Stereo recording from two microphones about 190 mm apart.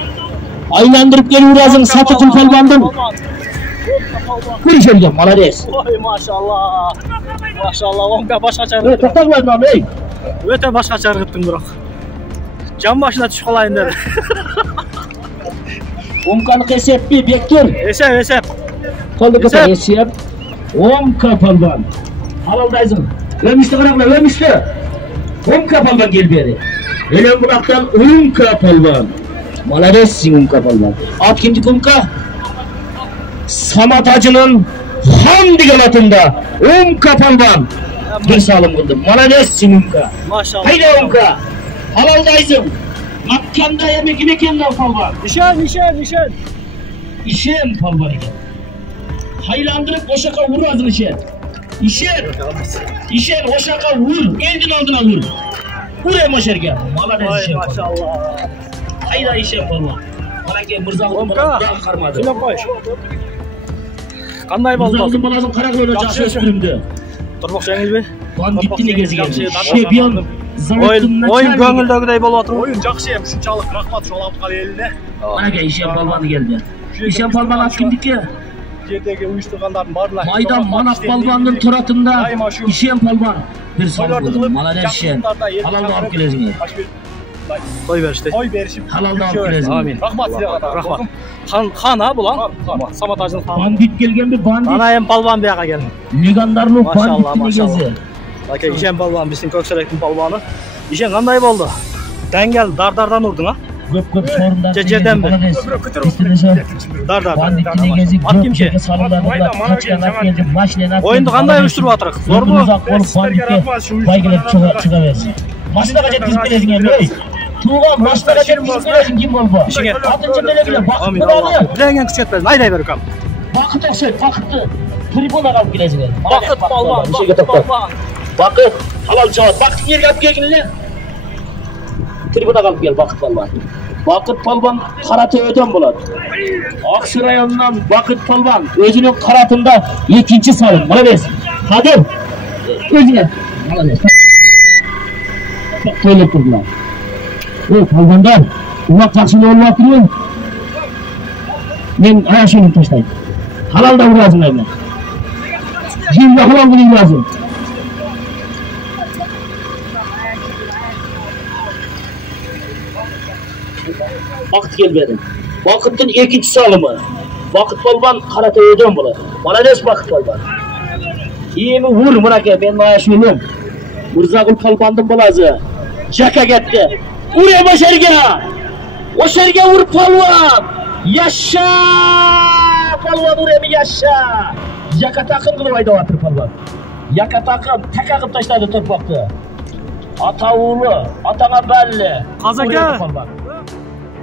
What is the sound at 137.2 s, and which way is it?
Speech, 65° right (ahead or behind).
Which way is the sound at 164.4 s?
45° right (ahead or behind).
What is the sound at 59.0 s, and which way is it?
Speech, 45° right (ahead or behind).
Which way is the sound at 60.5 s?
60° right (ahead or behind).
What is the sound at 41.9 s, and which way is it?
A man's voice, 55° left (ahead or behind).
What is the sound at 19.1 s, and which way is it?
A man's voice, 30° left (ahead or behind).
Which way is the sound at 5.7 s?
20° left (ahead or behind).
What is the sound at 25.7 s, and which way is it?
A man's voice, 65° left (ahead or behind).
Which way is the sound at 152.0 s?
60° right (ahead or behind).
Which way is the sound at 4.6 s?
60° left (ahead or behind).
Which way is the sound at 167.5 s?
30° right (ahead or behind).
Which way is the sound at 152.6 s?
40° right (ahead or behind).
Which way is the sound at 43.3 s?
35° left (ahead or behind).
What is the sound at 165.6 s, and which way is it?
A man's voice, 65° right (ahead or behind).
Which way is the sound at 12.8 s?
10° right (ahead or behind).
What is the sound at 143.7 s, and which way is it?
Whistle, 55° right (ahead or behind).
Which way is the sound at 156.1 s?
50° left (ahead or behind).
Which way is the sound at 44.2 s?
5° left (ahead or behind).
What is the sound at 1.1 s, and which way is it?
Speech, 10° right (ahead or behind).